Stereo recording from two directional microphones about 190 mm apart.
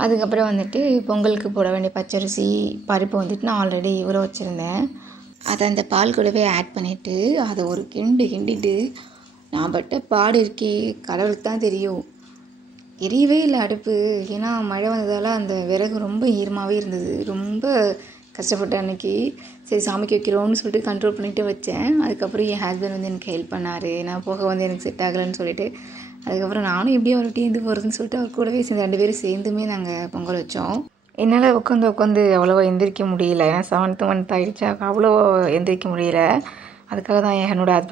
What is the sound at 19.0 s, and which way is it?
Speech, 15° right (ahead or behind).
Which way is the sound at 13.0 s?
20° right (ahead or behind).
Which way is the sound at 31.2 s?
5° right (ahead or behind).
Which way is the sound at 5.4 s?
30° right (ahead or behind).